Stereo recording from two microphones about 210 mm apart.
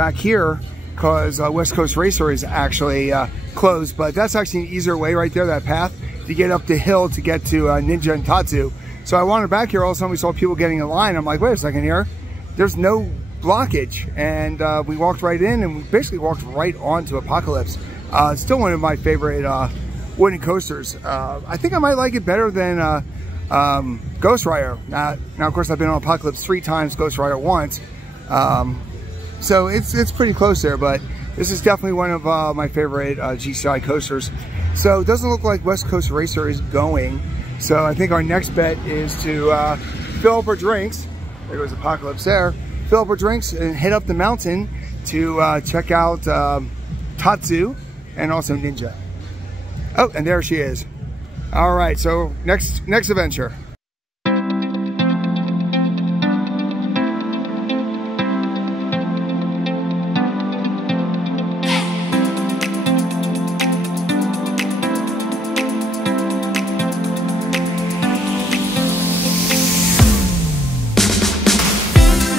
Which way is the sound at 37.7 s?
Centre (ahead or behind).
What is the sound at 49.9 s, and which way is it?
Speech, 5° right (ahead or behind).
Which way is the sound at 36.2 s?
15° right (ahead or behind).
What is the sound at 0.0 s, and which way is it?
A man's voice, centre (ahead or behind).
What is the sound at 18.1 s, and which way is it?
Speech, 5° right (ahead or behind).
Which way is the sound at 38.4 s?
10° left (ahead or behind).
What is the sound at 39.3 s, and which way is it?
Speech, 5° right (ahead or behind).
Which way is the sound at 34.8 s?
15° right (ahead or behind).